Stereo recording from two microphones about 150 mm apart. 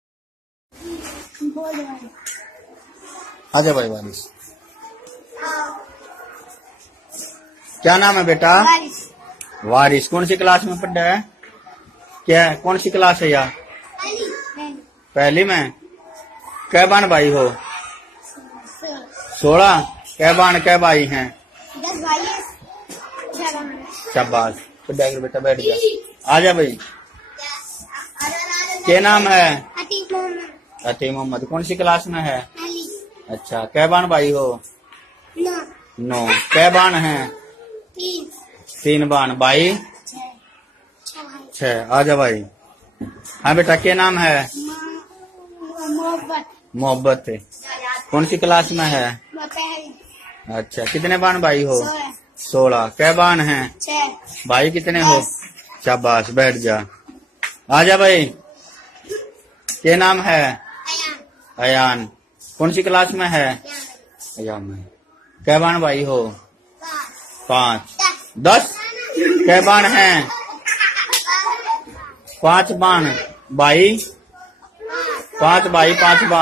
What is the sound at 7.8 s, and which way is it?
Speech, 25° left (ahead or behind).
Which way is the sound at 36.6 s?
Centre (ahead or behind).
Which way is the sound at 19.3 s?
10° left (ahead or behind).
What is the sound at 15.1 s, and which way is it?
Speech, 5° left (ahead or behind).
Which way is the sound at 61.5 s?
10° left (ahead or behind).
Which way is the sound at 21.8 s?
15° left (ahead or behind).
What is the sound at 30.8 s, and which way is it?
A man's voice, 10° left (ahead or behind).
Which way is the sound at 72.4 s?
5° left (ahead or behind).